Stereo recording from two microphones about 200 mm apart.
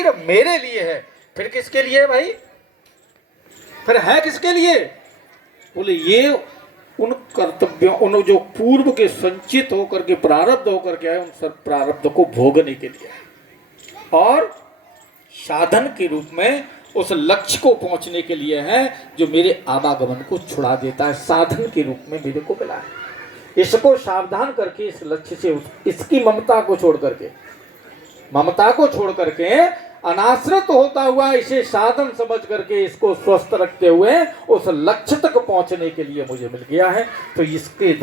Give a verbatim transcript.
मेरे लिए है, फिर किसके लिए भाई? फिर है किसके लिए? बोले ये उन कर्तव्यों, उन जो पूर्व के संचित होकर के प्रारब्ध होकर के आए, उन सब प्रारब्ध को भोगने के लिए और साधन के रूप में उस लक्ष्य को पहुंचने के लिए है जो मेरे आवागमन को छुड़ा देता है, साधन के रूप में मेरे को मिला है। इसको सावधान करके इस लक्ष्य से, इसकी ममता को छोड़ करके, ममता को छोड़ करके अनाश्रित होता हुआ इसे साधन समझ करके इसको स्वस्थ रखते हुए उस लक्ष्य तक पहुंचने के लिए मुझे मिल गया है। तो इसके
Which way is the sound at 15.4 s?
45° left (ahead or behind).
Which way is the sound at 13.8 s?
45° left (ahead or behind).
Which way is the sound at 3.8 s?
65° left (ahead or behind).